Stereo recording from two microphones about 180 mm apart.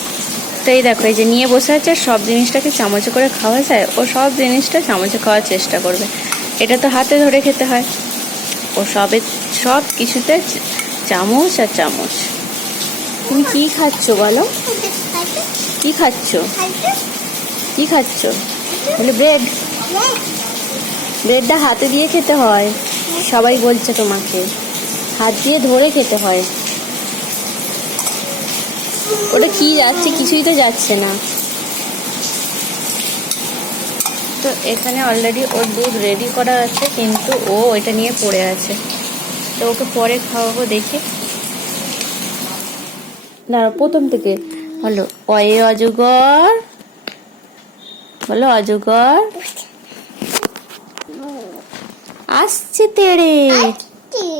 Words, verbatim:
তো এই দেখো এই যে নিয়ে বসে আছে, সব জিনিসটাকে চামচে করে খাওয়া যায়, ও সব জিনিসটা চামচে খাওয়ার চেষ্টা করবে। এটা তো হাতে ধরে খেতে হয়, ও সবে সব কিছুতে চামচ আর চামচ। তুমি কি খাচ্ছ বলো? কি খাচ্ছ? কি খাচ্ছ? বলে ব্রেড। ব্রেডটা হাতে দিয়ে খেতে হয়, সবাই বলছে তোমাকে, হাত দিয়ে ধরে খেতে হয়। ওটা কি যাচ্ছে? কিছুই তো যাচ্ছে না। তো এখানে অলরেডি ওর দুধ রেডি করা আছে, কিন্তু ও এটা নিয়ে পড়ে আছে। তো ওকে পরে খাওয়াবো, দেখে দাঁড়া প্রথম থেকে বলো। অয়ে অজগর বলো, অজগর আসছে তেড়ে।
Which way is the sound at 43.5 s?
20° right (ahead or behind).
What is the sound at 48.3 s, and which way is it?
Speech, 85° right.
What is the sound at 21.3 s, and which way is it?
Speech, 20° left (ahead or behind).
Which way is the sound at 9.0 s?
Centre (ahead or behind).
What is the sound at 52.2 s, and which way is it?
Speech, 65° right (ahead or behind).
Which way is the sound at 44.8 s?
65° right (ahead or behind).